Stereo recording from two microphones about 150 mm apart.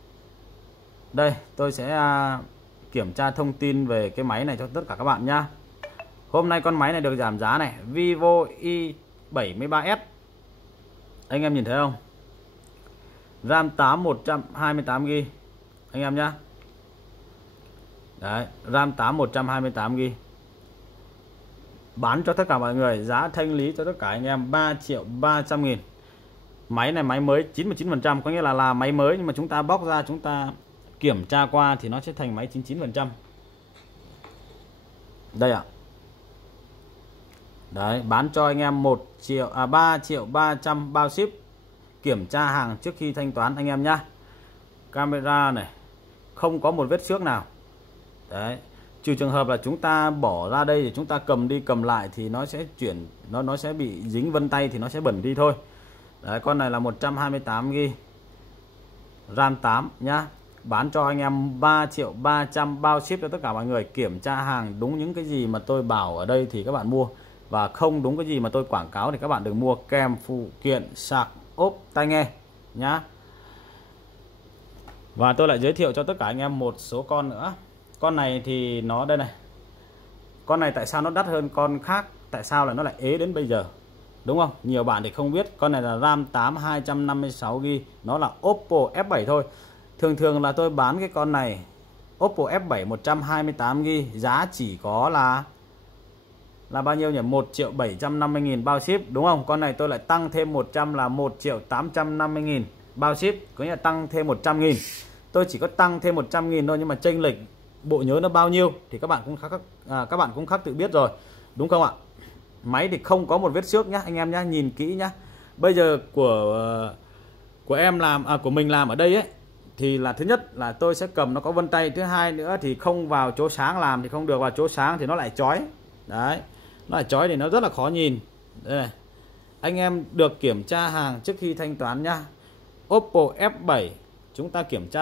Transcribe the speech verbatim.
Đây, tôi sẽ kiểm tra thông tin về cái máy này cho tất cả các bạn nhá. Hôm nay con máy này được giảm giá này, Vivo i bảy mươi ba S. Anh em nhìn thấy không? RAM tám một trăm hai mươi tám gi ga bai anh em nhá. Đấy, RAM tám một trăm hai mươi tám gi ga bai. Bán cho tất cả mọi người, giá thanh lý cho tất cả anh em ba triệu ba trăm nghìn. Máy này máy mới chín mươi chín phần trăm, có nghĩa là là máy mới nhưng mà chúng ta bóc ra chúng ta kiểm tra qua thì nó sẽ thành máy chín mươi chín phần trăm. Đây ạ. Đấy, bán cho anh em một triệu à ba triệu ba trăm bao ship. Kiểm tra hàng trước khi thanh toán anh em nhá. Camera này không có một vết xước nào. Đấy, trừ trường hợp là chúng ta bỏ ra đây thì chúng ta cầm đi cầm lại thì nó sẽ chuyển nó nó sẽ bị dính vân tay thì nó sẽ bẩn đi thôi. Đấy, con này là một trăm hai mươi tám gi ga bai, RAM tám nhá. Bán cho anh em ba triệu ba trăm bao ship cho tất cả mọi người. Kiểm tra hàng đúng những cái gì mà tôi bảo ở đây thì các bạn mua, và không đúng cái gì mà tôi quảng cáo thì các bạn đừng mua. Kèm phụ kiện sạc, ốp, tai nghe nhá. Và tôi lại giới thiệu cho tất cả anh em một số con nữa. Con này thì nó đây này. Con này tại sao nó đắt hơn con khác? Tại sao là nó lại ế đến bây giờ? Đúng không? Nhiều bạn thì không biết. Con này là RAM tám hai trăm năm mươi sáu gi ga bai. Nó là Oppo F bảy thôi. Thường thường là tôi bán cái con này Oppo F bảy một trăm hai mươi tám gi ga bai. Giá chỉ có là Là bao nhiêu nhỉ? một triệu bảy trăm năm mươi nghìn bao ship, đúng không? Con này tôi lại tăng thêm một trăm là một triệu tám trăm năm mươi nghìn bao ship. Có nghĩa là tăng thêm một trăm nghìn. Tôi chỉ có tăng thêm một trăm nghìn thôi, nhưng mà chênh lệch bộ nhớ nó bao nhiêu thì các bạn cũng khắc à, các bạn cũng khắc tự biết rồi, đúng không ạ? Máy thì không có một vết xước nhá anh em nhá, nhìn kỹ nhá. Bây giờ của của em làm à, của mình làm ở đây ấy thì là thứ nhất là tôi sẽ cầm nó có vân tay, thứ hai nữa thì không vào chỗ sáng làm thì không được, vào chỗ sáng thì nó lại chói. Đấy, nó lại chói thì nó rất là khó nhìn. Đây này. Anh em được kiểm tra hàng trước khi thanh toán nhá. Oppo F bảy chúng ta kiểm tra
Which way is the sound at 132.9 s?
40° left (ahead or behind).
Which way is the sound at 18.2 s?
10° left (ahead or behind).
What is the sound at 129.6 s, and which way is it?
Speech, 35° left (ahead or behind).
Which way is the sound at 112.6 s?
25° left (ahead or behind).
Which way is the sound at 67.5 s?
20° left (ahead or behind).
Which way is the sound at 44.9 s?
10° left (ahead or behind).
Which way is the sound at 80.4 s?
20° left (ahead or behind).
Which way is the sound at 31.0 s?
45° left (ahead or behind).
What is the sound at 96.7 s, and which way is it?
A man's voice, 20° left (ahead or behind).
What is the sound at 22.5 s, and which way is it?
Speech, 15° left (ahead or behind).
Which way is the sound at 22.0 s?
15° left (ahead or behind).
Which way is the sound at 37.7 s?
20° left (ahead or behind).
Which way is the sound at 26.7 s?
5° left (ahead or behind).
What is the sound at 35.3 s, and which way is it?
Speech, 20° left (ahead or behind).